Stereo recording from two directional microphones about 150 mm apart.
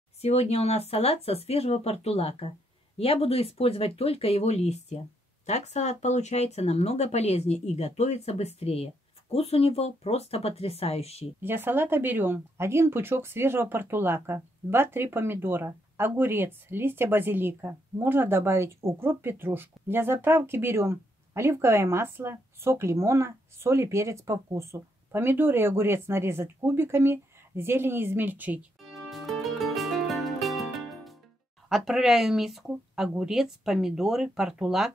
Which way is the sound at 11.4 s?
15° right (ahead or behind).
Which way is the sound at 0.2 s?
45° left (ahead or behind).